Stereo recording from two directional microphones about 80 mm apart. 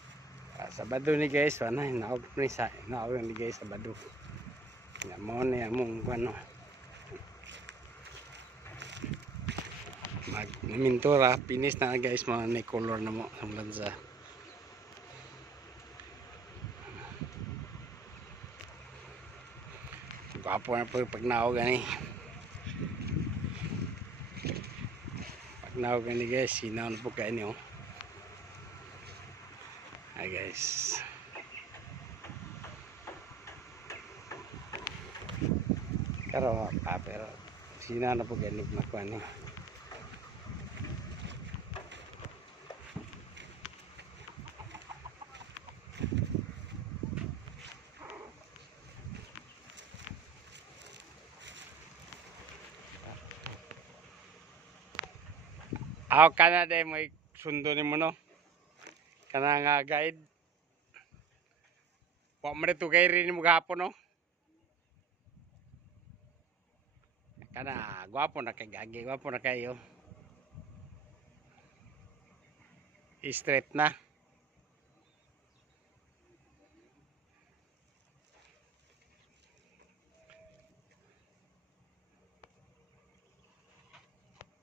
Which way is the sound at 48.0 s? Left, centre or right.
Right.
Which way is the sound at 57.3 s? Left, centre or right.
Right.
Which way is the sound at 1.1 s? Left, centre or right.
Right.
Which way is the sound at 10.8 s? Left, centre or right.
Right.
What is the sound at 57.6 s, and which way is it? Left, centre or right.
Speech, right.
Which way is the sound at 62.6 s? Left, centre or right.
Centre.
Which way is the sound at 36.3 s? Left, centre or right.
Right.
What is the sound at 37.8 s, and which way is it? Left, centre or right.
Speech, right.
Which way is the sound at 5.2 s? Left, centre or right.
Right.